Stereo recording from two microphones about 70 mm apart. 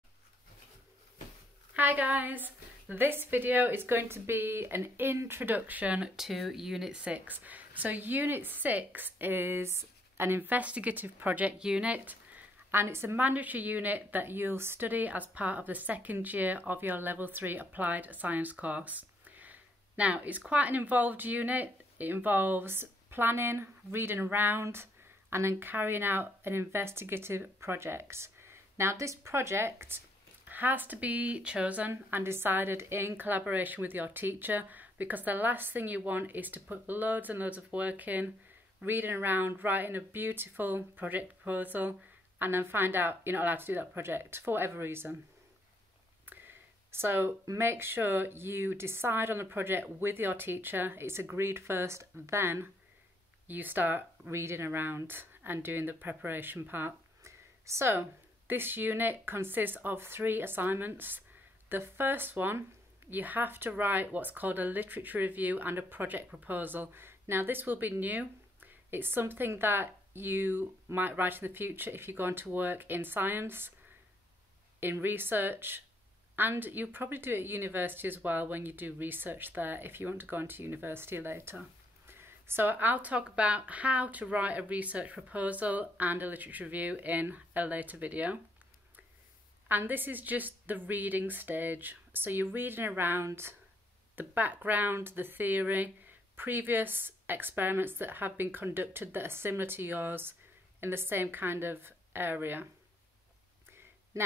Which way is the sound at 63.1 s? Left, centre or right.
Right.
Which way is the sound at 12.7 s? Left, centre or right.
Right.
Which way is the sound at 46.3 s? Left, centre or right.
Right.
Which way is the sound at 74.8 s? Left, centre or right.
Right.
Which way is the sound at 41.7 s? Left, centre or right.
Right.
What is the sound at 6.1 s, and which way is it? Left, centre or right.
Speech, centre.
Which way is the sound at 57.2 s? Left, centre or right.
Right.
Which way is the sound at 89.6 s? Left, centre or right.
Right.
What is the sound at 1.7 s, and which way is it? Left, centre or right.
A woman's voice, right.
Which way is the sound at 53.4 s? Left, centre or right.
Right.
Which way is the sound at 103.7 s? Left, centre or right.
Right.